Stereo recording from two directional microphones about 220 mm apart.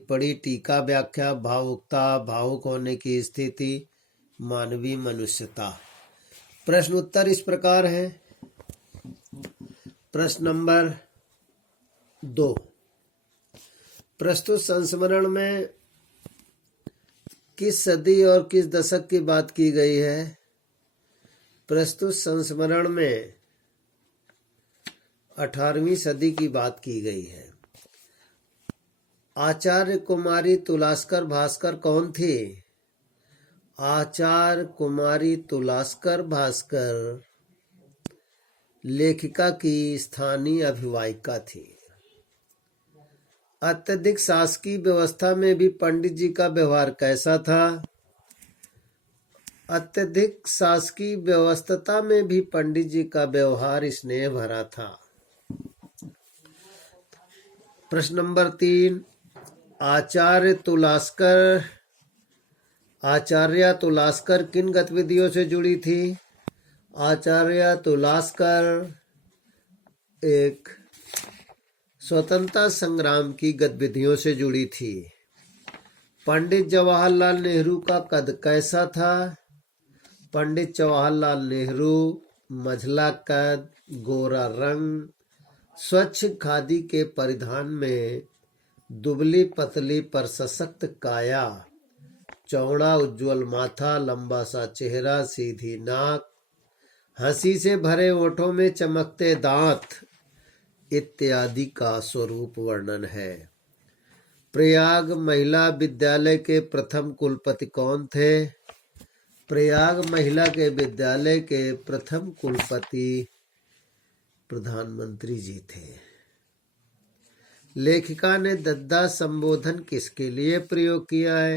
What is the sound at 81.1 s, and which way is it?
Speech, 55° left (ahead or behind).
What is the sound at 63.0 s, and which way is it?
Speech, 55° left (ahead or behind).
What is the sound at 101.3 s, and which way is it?
Speech, 50° left (ahead or behind).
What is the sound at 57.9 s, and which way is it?
Speech, 55° left (ahead or behind).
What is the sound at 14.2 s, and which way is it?
Speech, 40° left (ahead or behind).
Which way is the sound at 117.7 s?
50° left (ahead or behind).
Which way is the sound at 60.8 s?
55° left (ahead or behind).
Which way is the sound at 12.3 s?
40° left (ahead or behind).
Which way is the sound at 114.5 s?
55° left (ahead or behind).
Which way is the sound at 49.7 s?
50° left (ahead or behind).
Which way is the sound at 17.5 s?
45° left (ahead or behind).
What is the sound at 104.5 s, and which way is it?
Speech, 50° left (ahead or behind).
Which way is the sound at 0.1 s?
45° left (ahead or behind).